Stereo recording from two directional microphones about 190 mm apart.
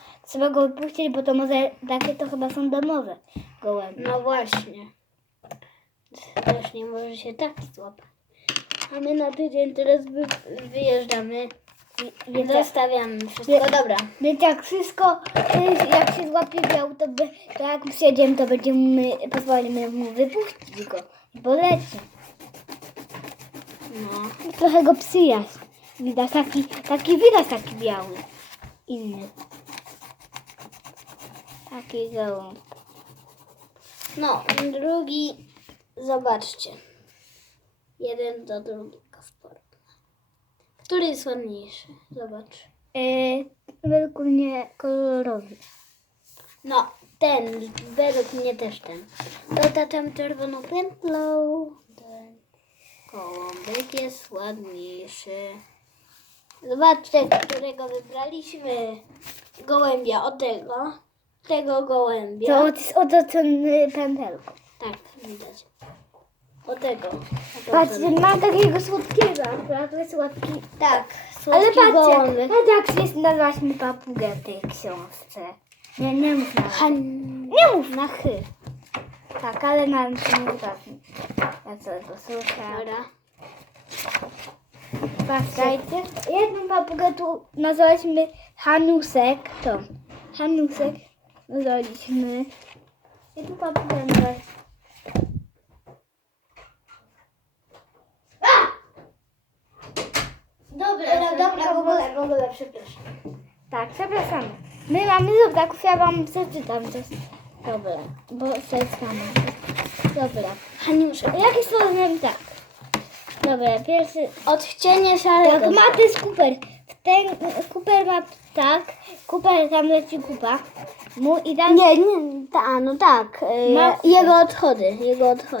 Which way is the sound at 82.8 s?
30° left (ahead or behind).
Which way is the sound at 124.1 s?
25° left (ahead or behind).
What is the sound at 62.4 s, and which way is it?
A child's voice, 15° right (ahead or behind).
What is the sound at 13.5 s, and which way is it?
A child's voice, 20° right (ahead or behind).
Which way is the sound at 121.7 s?
10° left (ahead or behind).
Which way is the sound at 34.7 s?
30° left (ahead or behind).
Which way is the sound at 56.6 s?
25° left (ahead or behind).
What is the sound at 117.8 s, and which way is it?
A woman's voice, 30° right (ahead or behind).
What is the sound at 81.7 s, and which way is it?
Speech, 15° right (ahead or behind).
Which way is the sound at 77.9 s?
20° left (ahead or behind).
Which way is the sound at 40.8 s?
20° left (ahead or behind).